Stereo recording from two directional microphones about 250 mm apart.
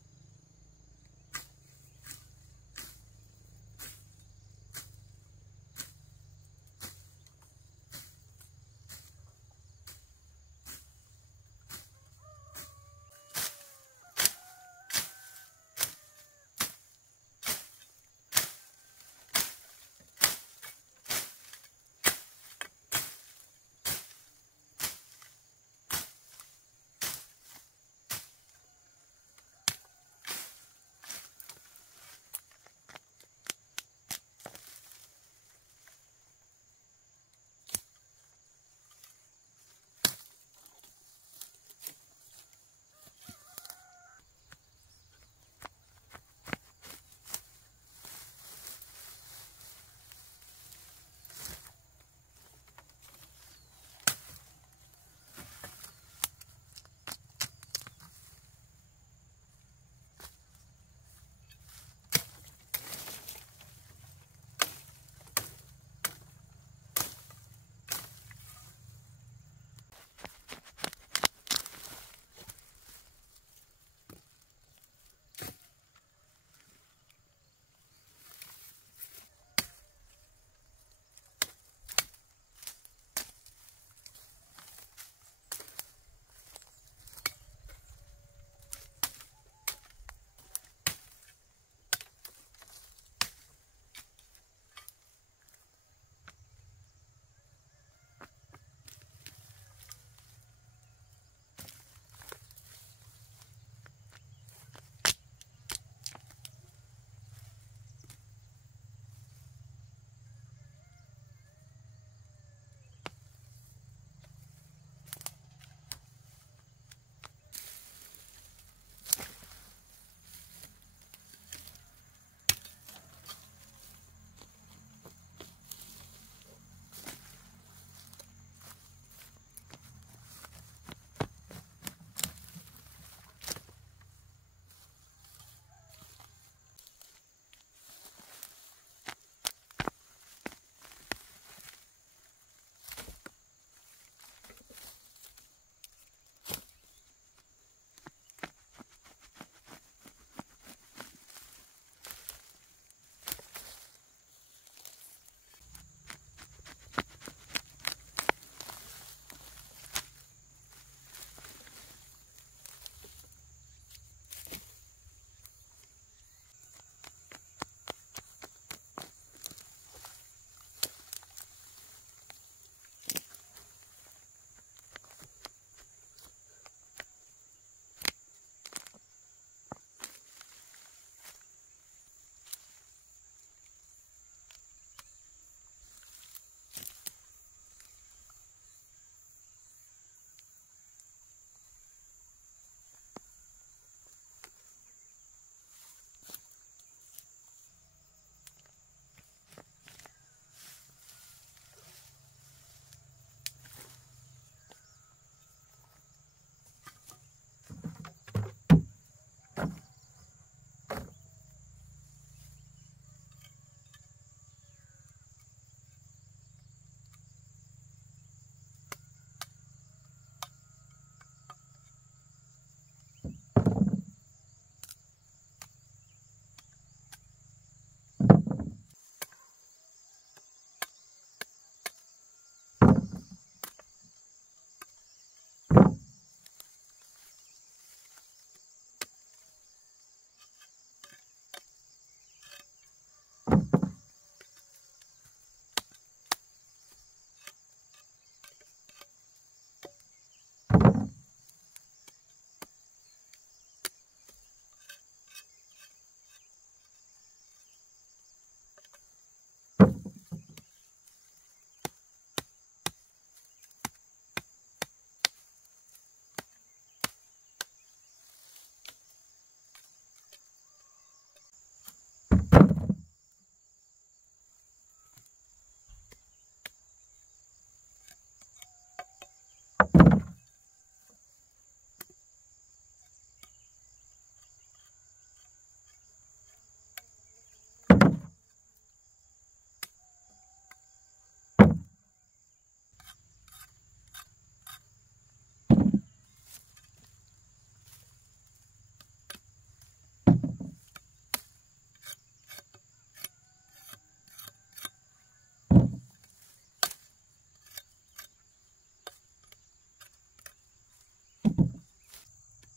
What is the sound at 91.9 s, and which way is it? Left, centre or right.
Computer keyboard, centre.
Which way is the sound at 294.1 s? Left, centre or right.
Centre.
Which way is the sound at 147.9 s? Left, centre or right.
Centre.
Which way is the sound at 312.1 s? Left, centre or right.
Centre.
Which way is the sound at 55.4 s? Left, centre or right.
Centre.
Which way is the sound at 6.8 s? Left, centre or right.
Centre.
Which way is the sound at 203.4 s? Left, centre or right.
Centre.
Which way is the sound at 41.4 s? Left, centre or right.
Right.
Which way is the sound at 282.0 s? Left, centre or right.
Centre.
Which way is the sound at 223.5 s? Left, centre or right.
Centre.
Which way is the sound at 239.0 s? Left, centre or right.
Centre.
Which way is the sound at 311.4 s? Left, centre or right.
Right.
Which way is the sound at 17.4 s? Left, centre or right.
Centre.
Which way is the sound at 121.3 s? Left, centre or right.
Right.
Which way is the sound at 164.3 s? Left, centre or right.
Left.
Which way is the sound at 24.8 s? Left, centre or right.
Centre.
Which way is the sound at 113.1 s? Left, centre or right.
Centre.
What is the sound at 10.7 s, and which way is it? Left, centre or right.
Snake, centre.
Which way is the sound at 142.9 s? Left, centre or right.
Centre.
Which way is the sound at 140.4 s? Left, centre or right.
Centre.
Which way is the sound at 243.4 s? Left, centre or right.
Centre.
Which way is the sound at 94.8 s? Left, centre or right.
Centre.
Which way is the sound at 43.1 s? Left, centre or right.
Right.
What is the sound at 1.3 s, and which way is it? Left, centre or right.
Cricket, centre.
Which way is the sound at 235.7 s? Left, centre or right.
Centre.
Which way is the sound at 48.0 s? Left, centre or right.
Centre.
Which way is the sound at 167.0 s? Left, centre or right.
Centre.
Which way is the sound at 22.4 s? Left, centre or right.
Centre.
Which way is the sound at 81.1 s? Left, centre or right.
Centre.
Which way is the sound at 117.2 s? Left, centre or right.
Centre.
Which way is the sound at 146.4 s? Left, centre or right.
Centre.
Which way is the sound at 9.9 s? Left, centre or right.
Centre.